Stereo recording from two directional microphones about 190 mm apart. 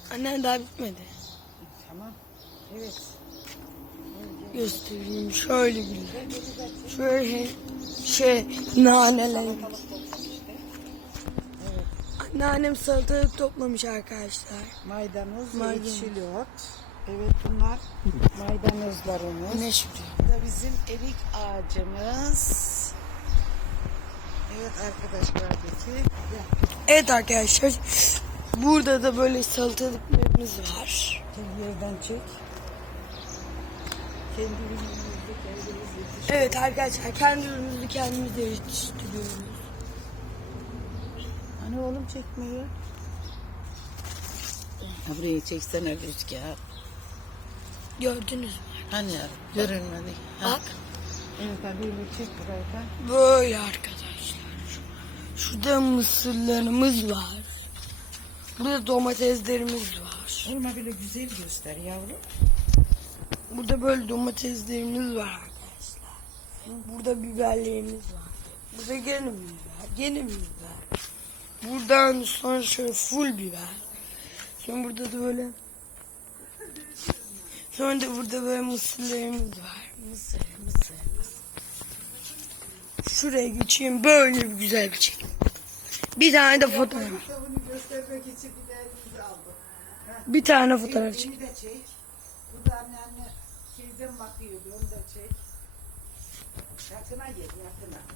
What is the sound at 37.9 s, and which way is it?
A woman's voice, centre (ahead or behind).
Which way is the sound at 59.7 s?
5° right (ahead or behind).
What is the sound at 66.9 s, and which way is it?
Speech, 15° right (ahead or behind).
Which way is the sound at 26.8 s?
Centre (ahead or behind).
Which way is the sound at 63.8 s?
5° left (ahead or behind).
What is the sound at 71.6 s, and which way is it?
Speech, centre (ahead or behind).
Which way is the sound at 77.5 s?
Centre (ahead or behind).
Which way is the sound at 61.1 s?
55° right (ahead or behind).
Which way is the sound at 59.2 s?
15° right (ahead or behind).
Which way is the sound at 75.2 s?
20° right (ahead or behind).